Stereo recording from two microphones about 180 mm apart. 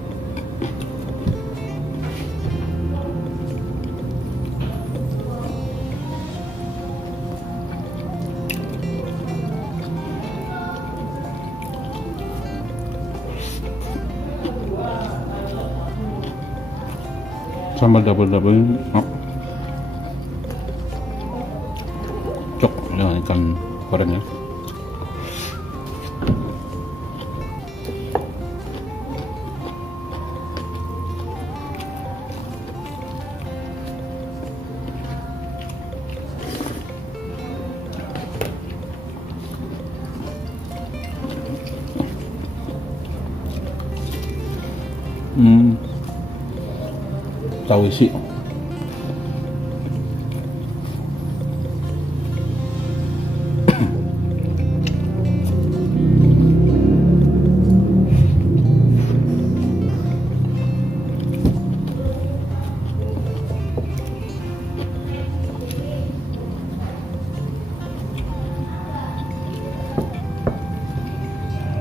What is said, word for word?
Sambal double-double, oh. Cok, ya ikan gorengnya. Hmm. Tahu isi.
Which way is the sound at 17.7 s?
35° left (ahead or behind).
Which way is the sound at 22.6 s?
40° left (ahead or behind).